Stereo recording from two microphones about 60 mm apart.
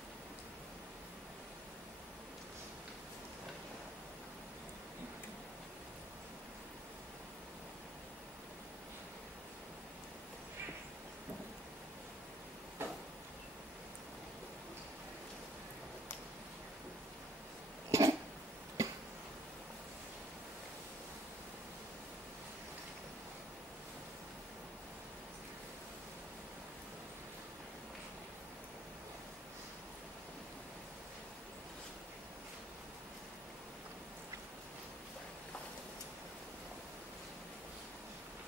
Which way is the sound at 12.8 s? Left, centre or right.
Right.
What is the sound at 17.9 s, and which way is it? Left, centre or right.
Throat clearing, right.